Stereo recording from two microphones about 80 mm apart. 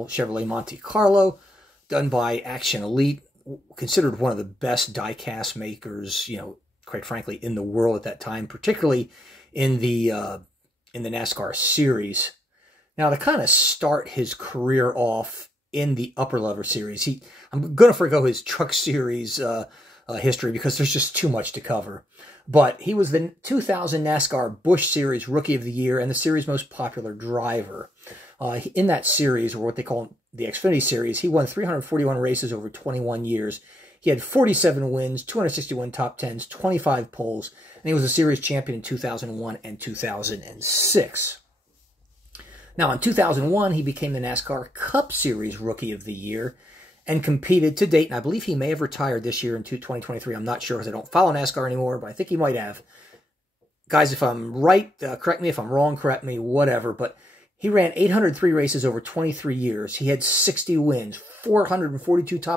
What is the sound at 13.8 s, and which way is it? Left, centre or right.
Speech, centre.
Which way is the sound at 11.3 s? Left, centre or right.
Centre.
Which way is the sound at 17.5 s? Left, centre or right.
Centre.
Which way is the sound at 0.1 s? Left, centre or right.
Centre.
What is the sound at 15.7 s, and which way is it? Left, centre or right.
Speech, centre.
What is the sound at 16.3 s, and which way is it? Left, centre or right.
Speech, centre.